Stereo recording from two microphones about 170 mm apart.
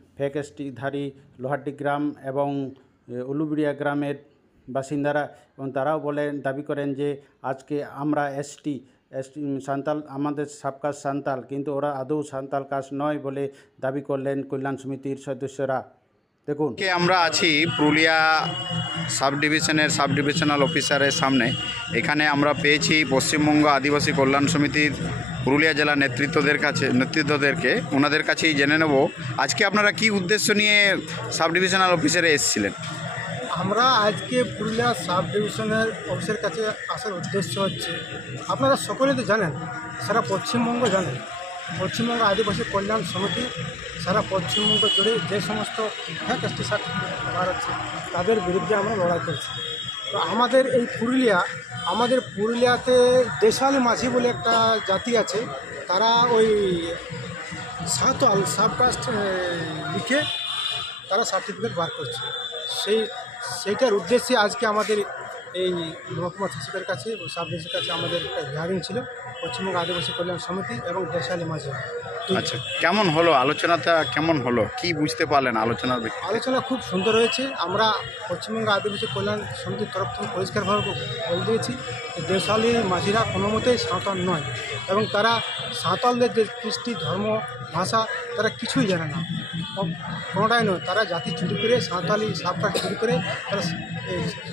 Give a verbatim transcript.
ফেকস্টিকধারী লোহারডি গ্রাম এবং উলুবেড়িয়া গ্রামের বাসিন্দারা, এবং তারাও বলেন দাবি করেন যে আজকে আমরা এসটি এসটি সাঁওতাল, আমাদের সাবকাস্ট সাঁওতাল, কিন্তু ওরা আদৌ সাঁওতাল কাস্ট নয় বলে দাবি করলেন কল্যাণ সমিতির সদস্যরা। দেখুন, আমরা আছি পুরুলিয়া সাব ডিভিশনের সাব ডিভিশনাল অফিসারের সামনে। এখানে আমরা পেয়েছি পশ্চিমবঙ্গ আদিবাসী কল্যাণ সমিতির পুরুলিয়া জেলা নেতৃত্বদের কাছে নেতৃত্বদেরকে ওনাদের কাছেই জেনে নেব আজকে আপনারা কি উদ্দেশ্য নিয়ে সাব ডিভিশনাল অফিসারে এসেছিলেন। আমরা আজকে পুরুলিয়া সাব ডিভিশনের অফিসের কাছে আসার উদ্দেশ্য হচ্ছে, আপনারা সকলেই তো জানেন, সারা পশ্চিমবঙ্গ জানেন, পশ্চিমবঙ্গ আদিবাসী কল্যাণ সমিতি সারা পশ্চিমবঙ্গ জুড়ে যে সমস্ত ফেক এসটি সার্টিফিকেট বার হচ্ছে তাদের বিরুদ্ধে আমরা লড়াই করছি। তো আমাদের এই পুরুলিয়া, আমাদের পুরুলিয়াতে দেশাল মাঝি বলে একটা জাতি আছে, তারা ওই সাঁওতাল সাবকাস্ট লিখে তারা সার্টিফিকেট বার করছে। সেই সেইটার উদ্দেশ্যে আজকে আমাদের এই মহকুমা শাসকের কাছে ও সাব ডিভিশনের কাছে আমাদের একটা হিয়ারিং ছিল, পশ্চিমবঙ্গ আদিবাসী কল্যাণ সমিতি এবং দেশালী মাঝি। আচ্ছা, কেমন হলো আলোচনাটা? কেমন হলো, কি বুঝতে পারলেন আলোচনার? আলোচনা খুব সুন্দর হয়েছে। আমরা পশ্চিমবঙ্গ আদিবাসী কল্যাণ সমিতির তরফ থেকে পরিষ্কারভাবে বলে দিয়েছি যে দেশালী মাঝিরা কোনো মতেই সাঁওতাল নয়, এবং তারা সাঁওতালদের যে কৃষ্টি, ধর্ম, ভাষা তারা কিছুই জানে না, কোনোটাই নয়। তারা জাতি চুরি করে, সাঁওতালি সাবকাস্ট চুরি করে তারা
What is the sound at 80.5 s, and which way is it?
A man's voice, 10° right (ahead or behind).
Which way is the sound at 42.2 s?
20° right (ahead or behind).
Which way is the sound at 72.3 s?
10° right (ahead or behind).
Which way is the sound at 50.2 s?
20° left (ahead or behind).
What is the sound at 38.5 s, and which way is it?
A man's voice, 15° right (ahead or behind).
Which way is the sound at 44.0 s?
15° right (ahead or behind).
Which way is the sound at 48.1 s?
30° left (ahead or behind).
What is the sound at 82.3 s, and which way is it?
A man's voice, 10° right (ahead or behind).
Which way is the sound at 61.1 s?
30° right (ahead or behind).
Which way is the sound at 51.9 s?
5° right (ahead or behind).